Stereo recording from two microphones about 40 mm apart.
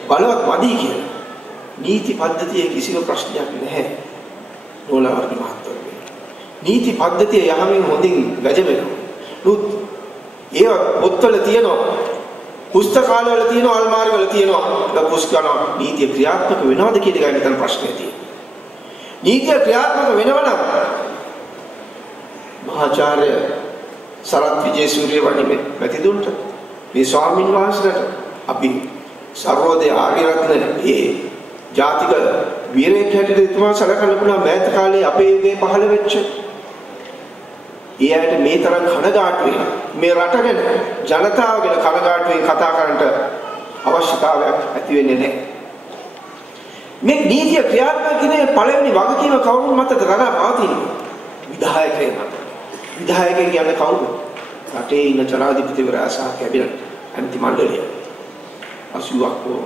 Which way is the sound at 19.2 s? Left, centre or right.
Centre.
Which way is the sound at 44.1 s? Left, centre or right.
Centre.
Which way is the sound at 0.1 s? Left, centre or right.
Centre.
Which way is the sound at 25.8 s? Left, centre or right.
Centre.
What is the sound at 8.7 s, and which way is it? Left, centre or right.
A man's voice, left.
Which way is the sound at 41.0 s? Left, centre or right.
Centre.